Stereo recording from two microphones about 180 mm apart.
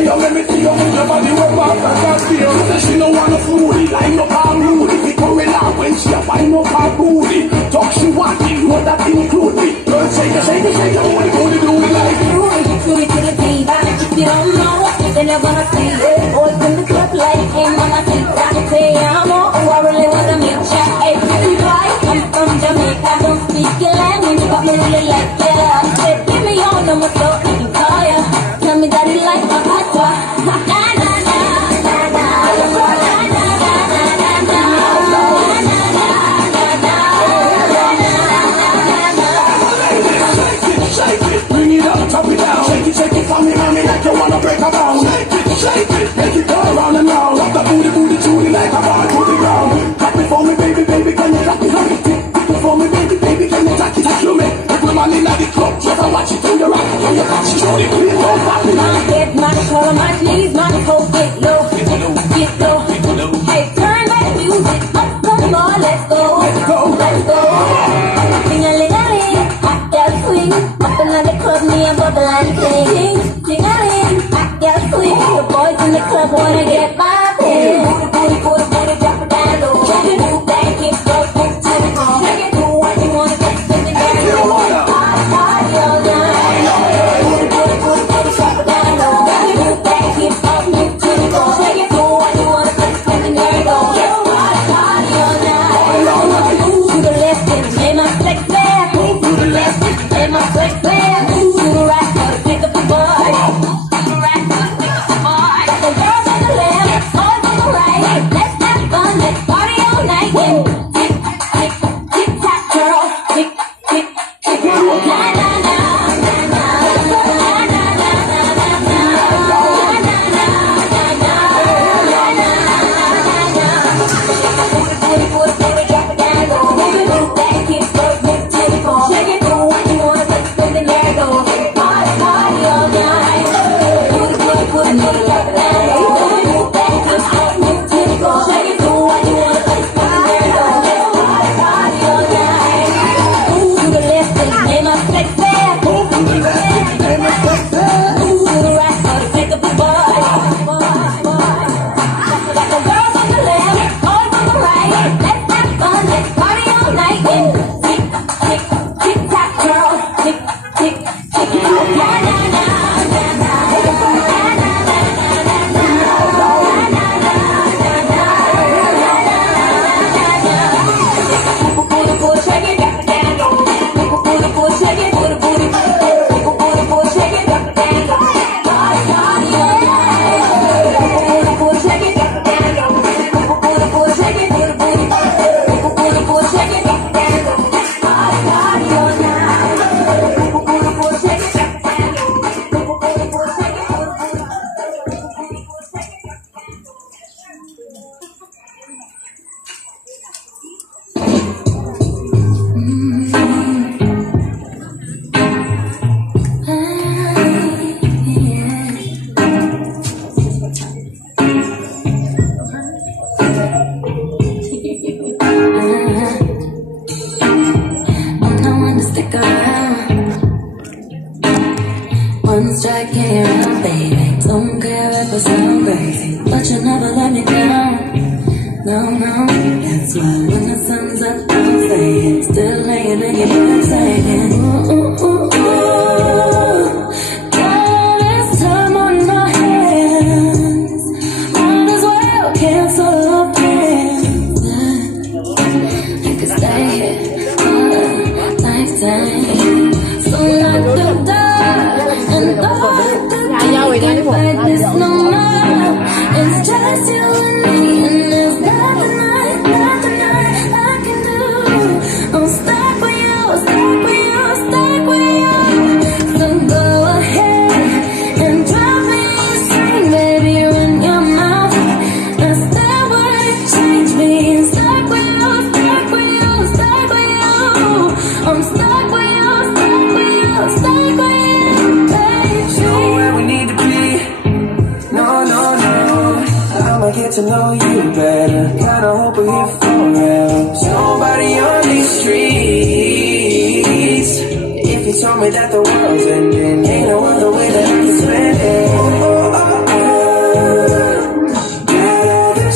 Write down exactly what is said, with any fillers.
Yo, let me tell you, your body will pop and can't feel. She don't want a foodie, line up her moody. We go along when she a wind up her booty. Talk she want it, what that include me. Girl, shake it, shake it, shake it, what do you do it like? You wanna get to me to the diva. If you don't know, then you're gonna see it. Boys in the club like, hey mama, take that. Say I'm all, oh I really wanna meet ya. Hey, pretty boy, I'm from Jamaica. Don't speak your language, but me really like ya. Say, give me your number so I can call ya. Tell me that you like my patois. Na na na na na na na na na na na. Shake it, bring it up, top it down. Shake it, shake it for me, mommy, like you wanna break a bone. Shake it, shake it, make it go round and round. Drop the booty, booty, tooty like a ball to the ground. Drop it for me, baby, baby, can you drop it, drop it? Drop it for me, baby, baby, can you drop it? Take you me, every man in the club, just watch it till you rock. Can you catch it, truly, please don't stop it. Man, get man, call on my knees, man, hold get low, get low, get low. Hey, turn that music up some more, let's go, let's go, let's go. Ding-a-ling-a-ling, hot girl swing, up in the club, me and bubble and sing. Ding-a-ling, hot girl swing, the boys in the club wanna get my thing. Booty, booty, booty, drop it down low. Drop it, move that, keep those boots to the floor. Take it, do what you wanna, get something down low. Party, party all night. Booty, booty, booty, booty, drop it down low. Drop it, move that, keep those boots to the floor. Take it, do what you wanna, get something down low. Party, party all night. Move to the left and play my flex there. Move to the left and play my flex there. Move to the right for the pick up the boy. To the right for the pick up the boy. The girls on the left, boys on the right. Let's have fun, let's party all night. And tick, tick, tick, tock, girl. Tick, tick, tick, na na na na na. Na na na na na na. Na na na na na. Booty, booty, booty, booty, drop it down low. Move it, move that, keep those boots to the floor. Shake it, do what you wanna, get something there, go. Party, party all night. Booty, booty, booty, booty, drop it down low. Move it, move that, keep those boots to the floor. Shake it, do what you wanna, get something there, go. Party, party all night. Move to the left and play my flex there. Move to the left and play my flex there. Move to the right for the pick up the boy. Got the girls on the left, boys on the right. Let's have fun, let's party all night. And tick, tick, tick, tock, girl. Tick, tick. One strike, get around, baby. Don't care if I sound crazy, but you never let me down. No, no, that's why when the sun's up, I'm staying, still laying in your bed saying, ooh, ooh, ooh, ooh. All this time on my hands, might as well cancel our plans. I could stay here all a lifetime, so lock the door. And all the thinking like this no more. It's just you and me, and there's nothing I, nothing I, I can do. I'm stuck with you, stuck with you, stuck with you. So go ahead and drive me insane, baby, run your mouth. That's that would change me. Stuck with you, stuck with you, stuck with you. I'm stuck with you, stuck with you, stuck with you. Get to know you better, kinda hope we're here forever. Nobody on these streets. If you told me that the world's ending, ain't no other way that I can spend it.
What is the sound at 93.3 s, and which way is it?
Music, 30° right (ahead or behind).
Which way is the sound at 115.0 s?
30° right (ahead or behind).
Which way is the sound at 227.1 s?
30° right (ahead or behind).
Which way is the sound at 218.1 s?
30° right (ahead or behind).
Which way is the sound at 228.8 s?
35° right (ahead or behind).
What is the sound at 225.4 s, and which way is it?
Music, 30° right (ahead or behind).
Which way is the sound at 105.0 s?
30° right (ahead or behind).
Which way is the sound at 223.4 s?
Centre (ahead or behind).